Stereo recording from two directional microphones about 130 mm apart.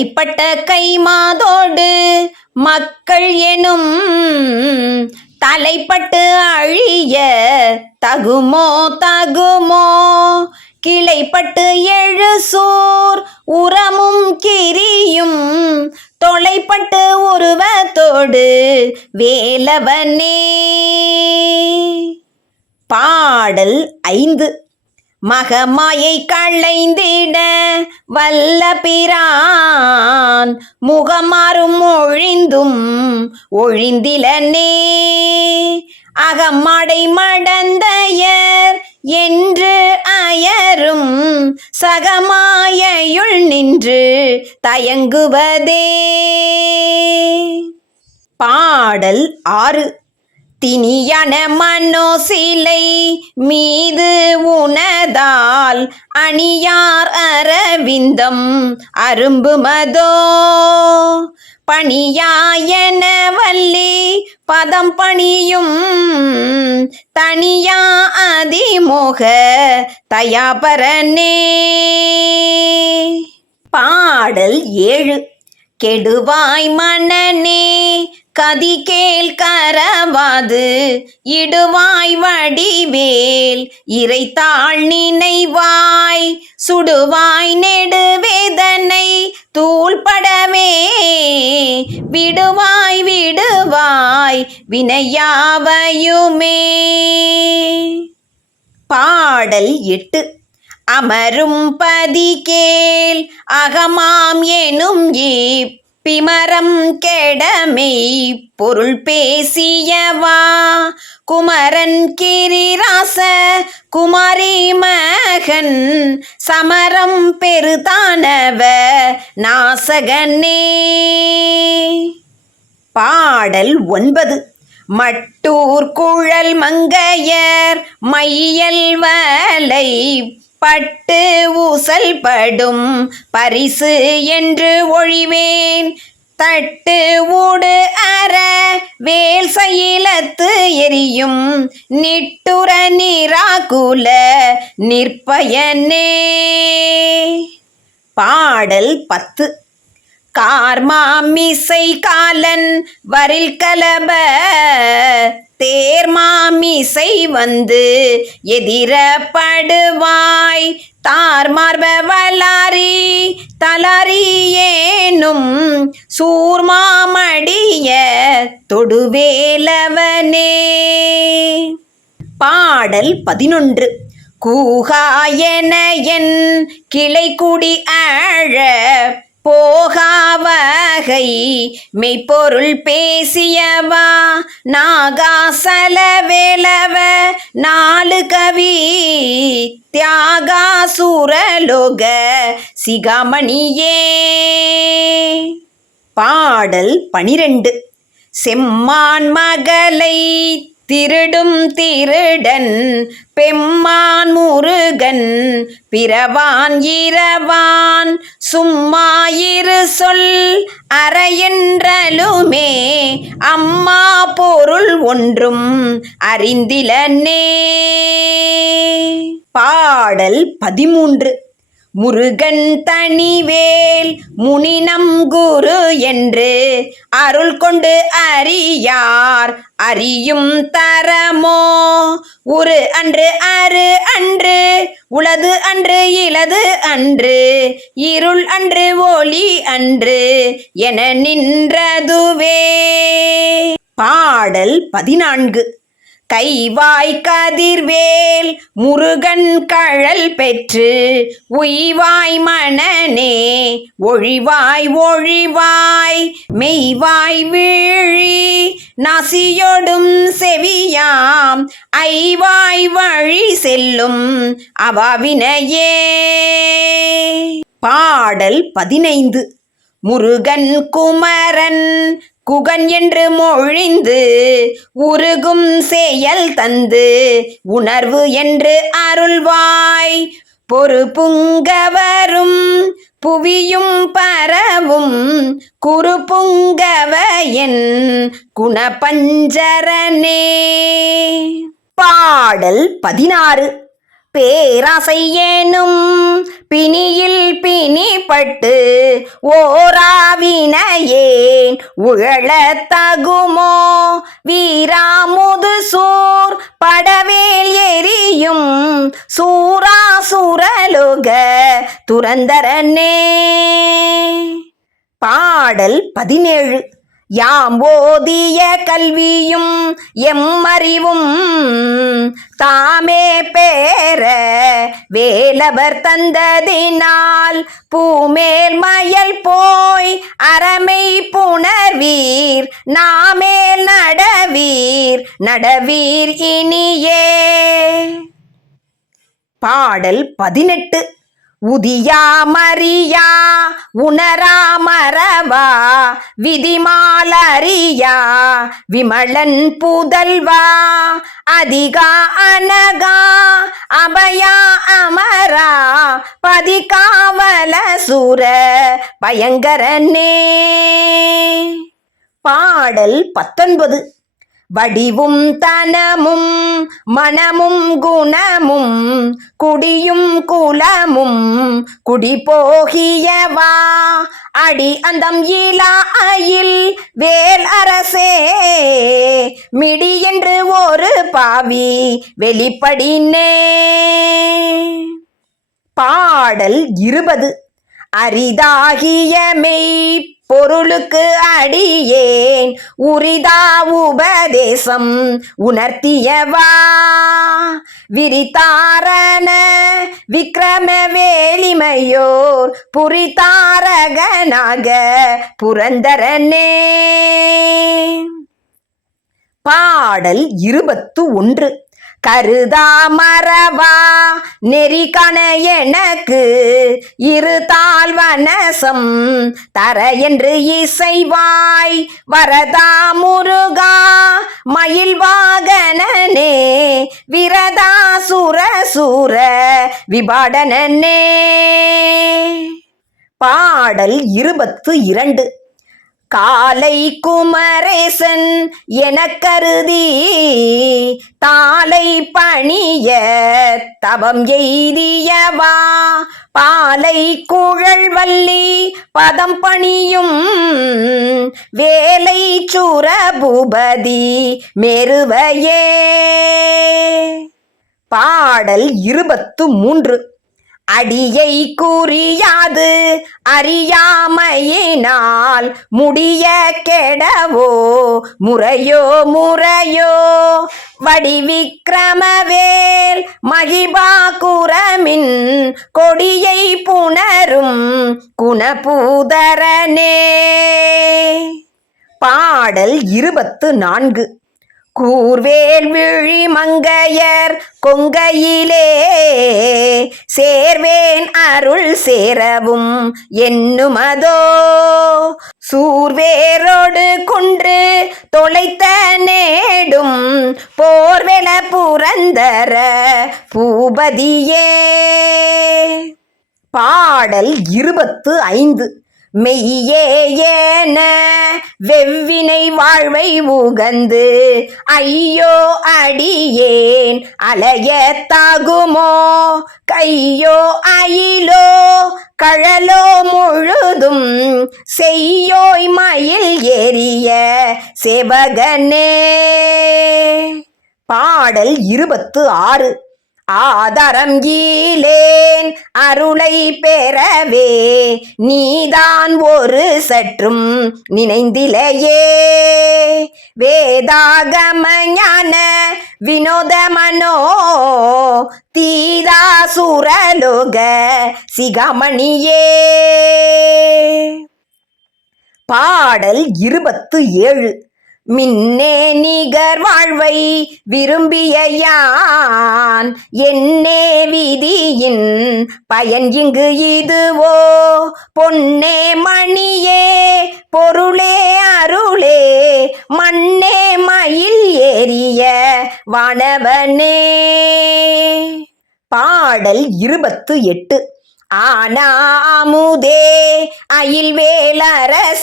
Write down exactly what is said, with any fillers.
பட்ட கைமாதோடு மக்கள் எனும் தலைப்பட்டு அழிய தகுமோ தகுமோ கிளைப்பட்டு எழு சோர் உரமும் கிரியும் தொலைப்பட்டு உருவத்தோடு வேலவனே. பாடல் ஐந்து. மகமாயை களைந்திட வல்ல பிரான் முகமாறும் ஒழிந்தும் ஒழிந்திலனே அகமாடை மடந்தையர் என்று அயரும் சகமாயுள் நின்று தயங்குவதே. பாடல் ஆறு. திணியான மனோ சிலை மீது உனதால் அணியார் அரவிந்தம் அரும்புமதோ பணியாயன வல்லி பதம் பணியும் தனியா அதிமோக தயாபரனே. பாடல் ஏழு. கெடுவாய் மனனே கதி கேள் கரவாது இடுவாய் வடிவேல் இறைத்தாள் நினைவாய் சுடுவாய் நெடுவேதனை தூள்படவே விடுவாய் விடுவாய் வினையாவையுமே. பாடல் எட்டு. அமரும் பதி கேள் அகமாம் எனும் ஈப் பிமரம் கெடமை பொருள் பேசியவா குமரன் கிரிராச குமாரி மகன் சமரம் பெருதானவ நாசகனே. பாடல் ஒன்பது. மட்டூர் குழல் மங்கையர் மையல் வலை பட்டு ஊசல் படும் பரிசு என்று ஒழிவேன் தட்டு ஊடு அற வேல் சயிலத்து எரியும் நிட்டுர நிராகுல நிற்பயனே. பாடல் பத்து. கார்மாமிசை காலன் வரில் கலப தேர்மாமிசை வந்து எதிரப்படுவாய் தார்மார்ப வலாரி தலாரி ஏனும் சூர்மாமடிய தொடுவேலவனே. பாடல் பதினொன்று. கூகாயன என் கிளைக்குடி ஆழ போகாவகை மெய்ப்பொருள் பேசியவா நாகாசல வேலவ நாலு கவி தியாகாசுரலோக சிகாமணியே. பாடல் பனிரெண்டு. செம்மான் மகளை திருடும் திருடன் பெம்மான் முருகன் பிறவான் இரவான் சும்மாயிரு சொல் அறையென்றலுமே அம்மா பொருள் ஒன்றும் அறிந்திலனே. பாடல் பதிமூன்று. முருகன் தனிவேல் முனினம் குரு என்று அருள் கொண்டு அறியார் அறியும் தரமோ உரு அன்று அரு அன்று உளது அன்று இலது அன்று இருள் அன்று ஒளி அன்று என நின்றதுவே. பாடல் பதினான்கு. கைவாய் கதிர்வேல் முருகன் கழல் பெற்று உய்வாய் மனனே ஒழிவாய் ஒழிவாய் மெய்வாய் வீழி நசியொடும் செவியாம் ஐவாய் வழி செல்லும் அவாவினையே. பாடல் பதினைந்து. முருகன் குமரன் குகன் என்று மொழிந்து உருகும் செயல் தந்து உணர்வு என்று அருள்வாய் பொறுப்புங்கவரும் புவியும் பரவும் குறுப்புங்கவ என் குணபஞ்சரனே. பாடல் பதினாறு. பேராசை எனும் பிணியில் பிணிப்பட்டு ஓராவினையேன் உழல தகுமோ வீராமுது சூர் படவேல் எரியும் சூராசுரலோக துரந்தரனே. பாடல் பதினேழு. யாம் ஓதிய கல்வியும் எம்மறிவும் தாமே பேர வேலவர் தந்ததினால் பூமேல் மயல் போய் அறமை புணர்வீர் நாமேல் நடவீர் நடவீர் இனியே. பாடல் பதினெட்டு. உதியா மரியா உணராமரவா விதிமாலரியா விமலன் புதல்வா அதிகா அனகா அபயா அமரா பதிகாவல சூர பயங்கரனே. பாடல் பத்தொன்பது. வடிவும் தனமும் மனமும் குணமும் குடியும் குலமும் குடி போகியவா அடி அந்தம் இலாயில் வேல் அரசே மிடி என்று ஒரு பாவி வெளிப்படினே. பாடல் இருபது. அரிதாகிய மெய் பொருளுக்கு அடியேன் உரிதா உபதேசம் உணர்த்தியவா விரிதாரண விக்ரம வேலிமையோர் புரிதாரகனாக புரந்தரனே. பாடல் இருபத்து ஒன்று. கருதா மரவா நெறிகண எனக்கு இருதால் வனசம் தர என்று இசைவாய் வரதா முருகா மயில் வாகனனே விரதா சுர சூர விபாடனே. பாடல் இருபத்து இரண்டு. காலை குமரேசன் என கருதி தாலை பணிய தவம் எய்தியவா பாலை குழல்வல்லி பதம் பணியும் வேலை சூர பூபதி மேருவையே. பாடல் இருபத்து மூன்று. அடியை கூறியாது அறியாமையினால் முடிய கெடவோ முறையோ முறையோ வடிவிக்கிரமவேல் மகிபா குரமின் கொடியை புணரும் குணபூதரனே. பாடல் இருபத்து நான்கு. கூர்வேல் விழி மங்கையர் கொங்கையிலே சேர்வேன் அருள் சேரவும் என்னுமதோ சூர்வேரோடு குன்று தொலைத்த நேடும் போர்வெல புரந்தர பூபதியே. பாடல் இருபத்து ஐந்து. மெய்யே ஏன வெவ்வினை வாழ்வை உகந்து ஐயோ அடியேன் அலைய தாகுமோ கையோ அயிலோ கழலோ முழுதும் செய்யோய் மயில் ஏறிய சேவகனே. பாடல் இருபத்து ஆறு. ஆதரம் ஈலேன் அருளை பெறவே நீதான் ஒரு சற்றும் நினைந்திலையே வேதாகம ஞான வினோதமனோ தீதாசுரலோக சிகாமணியே. பாடல் இருபத்து ஏழு. மின்னே நிகர் வாழ்வை விரும்பிய யான் என்னே விதியின் பயன் இங்கு இதுவோ பொன்னே மணியே பொருளே அருளே மண்ணே மயில் ஏறிய வானவனே. பாடல் இருபத்து எட்டு. ஆனா அமுதே அயில் வேலரசே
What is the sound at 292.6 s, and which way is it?
Speech, 5° right (ahead or behind).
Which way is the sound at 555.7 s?
20° right (ahead or behind).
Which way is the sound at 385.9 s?
15° right (ahead or behind).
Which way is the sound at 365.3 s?
35° right (ahead or behind).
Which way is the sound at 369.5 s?
20° right (ahead or behind).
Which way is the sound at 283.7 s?
25° right (ahead or behind).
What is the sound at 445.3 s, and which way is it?
Female singing, 20° right (ahead or behind).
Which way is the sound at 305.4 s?
15° right (ahead or behind).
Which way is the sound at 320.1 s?
20° right (ahead or behind).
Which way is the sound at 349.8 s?
10° right (ahead or behind).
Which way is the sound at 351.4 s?
15° right (ahead or behind).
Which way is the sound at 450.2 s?
30° right (ahead or behind).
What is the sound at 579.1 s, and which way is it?
Female singing, 30° right (ahead or behind).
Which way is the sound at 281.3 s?
25° right (ahead or behind).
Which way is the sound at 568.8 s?
15° right (ahead or behind).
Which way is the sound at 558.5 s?
40° right (ahead or behind).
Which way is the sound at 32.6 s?
25° right (ahead or behind).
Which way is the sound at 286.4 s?
25° right (ahead or behind).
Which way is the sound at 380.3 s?
25° right (ahead or behind).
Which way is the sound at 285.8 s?
10° right (ahead or behind).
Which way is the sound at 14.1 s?
25° right (ahead or behind).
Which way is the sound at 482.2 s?
5° right (ahead or behind).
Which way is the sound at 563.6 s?
40° right (ahead or behind).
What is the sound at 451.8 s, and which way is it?
Female singing, 20° right (ahead or behind).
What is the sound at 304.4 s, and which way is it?
Child singing, 15° right (ahead or behind).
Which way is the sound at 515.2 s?
25° right (ahead or behind).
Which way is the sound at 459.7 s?
35° right (ahead or behind).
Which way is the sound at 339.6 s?
10° right (ahead or behind).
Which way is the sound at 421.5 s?
15° right (ahead or behind).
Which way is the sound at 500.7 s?
5° right (ahead or behind).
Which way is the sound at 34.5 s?
10° right (ahead or behind).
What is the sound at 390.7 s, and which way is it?
Speech, 30° right (ahead or behind).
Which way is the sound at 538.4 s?
30° right (ahead or behind).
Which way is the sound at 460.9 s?
15° right (ahead or behind).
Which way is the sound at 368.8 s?
35° right (ahead or behind).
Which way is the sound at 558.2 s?
20° right (ahead or behind).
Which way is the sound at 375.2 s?
20° right (ahead or behind).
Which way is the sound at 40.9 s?
25° right (ahead or behind).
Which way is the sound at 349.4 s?
25° right (ahead or behind).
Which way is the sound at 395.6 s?
20° right (ahead or behind).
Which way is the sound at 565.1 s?
35° right (ahead or behind).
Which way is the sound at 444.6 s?
50° right (ahead or behind).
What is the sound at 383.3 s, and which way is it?
Child singing, 20° right (ahead or behind).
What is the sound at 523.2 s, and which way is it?
Speech, 35° right (ahead or behind).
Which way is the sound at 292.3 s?
20° right (ahead or behind).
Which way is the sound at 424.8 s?
15° right (ahead or behind).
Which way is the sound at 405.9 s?
10° right (ahead or behind).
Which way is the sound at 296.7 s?
5° right (ahead or behind).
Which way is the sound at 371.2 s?
35° right (ahead or behind).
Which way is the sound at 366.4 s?
35° right (ahead or behind).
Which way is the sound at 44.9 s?
20° right (ahead or behind).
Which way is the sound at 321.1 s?
30° right (ahead or behind).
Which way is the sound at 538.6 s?
20° right (ahead or behind).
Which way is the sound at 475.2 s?
30° right (ahead or behind).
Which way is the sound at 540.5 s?
35° right (ahead or behind).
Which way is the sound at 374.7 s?
15° right (ahead or behind).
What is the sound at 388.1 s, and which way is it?
Child singing, 15° right (ahead or behind).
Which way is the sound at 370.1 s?
35° right (ahead or behind).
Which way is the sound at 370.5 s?
20° right (ahead or behind).